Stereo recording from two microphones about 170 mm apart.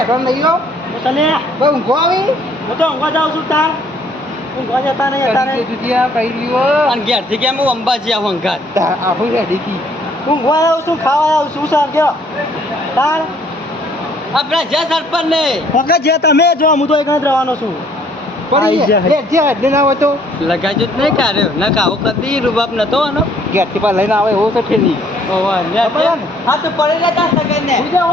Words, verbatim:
Ron lagi kau? Masalah. Bang, ungkau ni? Betul, ungkau jauh sultan. Ungkau aja tanah ya tanah. Itu dia kayu liwa. Angkat, tiga mu amba dia angkat. Tak, apa dia diki? Ungkau jauh sul khawa jauh susah kira. Tan. Apna jasa sarpan ni. Maka jasa me jo mu to ikan terawano su. Pari je. Le dia dena wato. Lagajut ni kare. Nak kau kati rubab na to ano? Get tiba lain awal ho sa kini. Oh, ya. Apa? Hatu pare na ta sa kene.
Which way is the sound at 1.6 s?
25° right (ahead or behind).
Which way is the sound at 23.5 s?
15° right (ahead or behind).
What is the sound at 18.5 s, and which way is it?
A man's voice, 35° right (ahead or behind).